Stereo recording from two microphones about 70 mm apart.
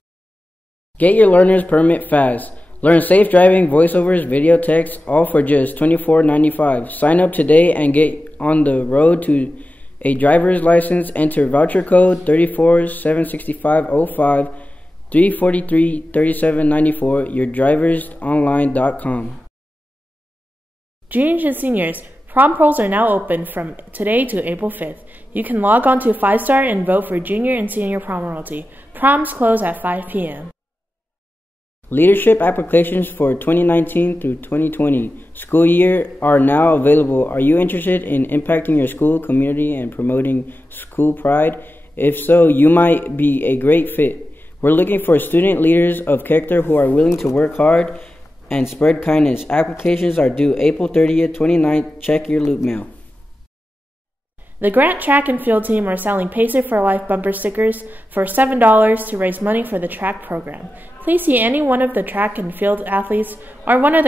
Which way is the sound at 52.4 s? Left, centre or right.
Centre.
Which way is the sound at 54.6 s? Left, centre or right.
Right.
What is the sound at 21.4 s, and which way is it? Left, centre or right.
A woman's voice, right.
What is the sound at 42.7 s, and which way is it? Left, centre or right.
Speech, left.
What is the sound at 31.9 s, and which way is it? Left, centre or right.
Speech, left.